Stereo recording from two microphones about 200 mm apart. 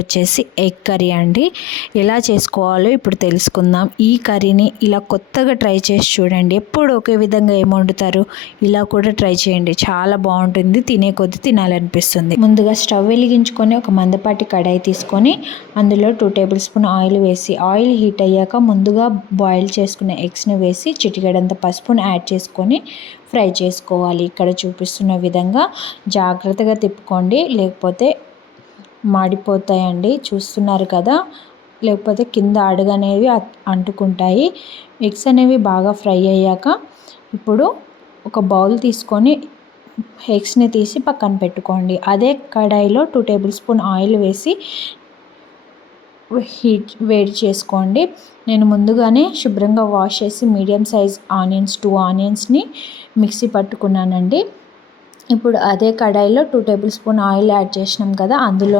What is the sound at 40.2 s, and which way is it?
Speech, 25° left (ahead or behind).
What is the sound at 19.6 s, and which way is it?
Speech, 30° left (ahead or behind).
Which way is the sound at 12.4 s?
35° left (ahead or behind).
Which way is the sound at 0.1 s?
60° left (ahead or behind).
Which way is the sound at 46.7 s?
30° left (ahead or behind).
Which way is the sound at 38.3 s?
25° left (ahead or behind).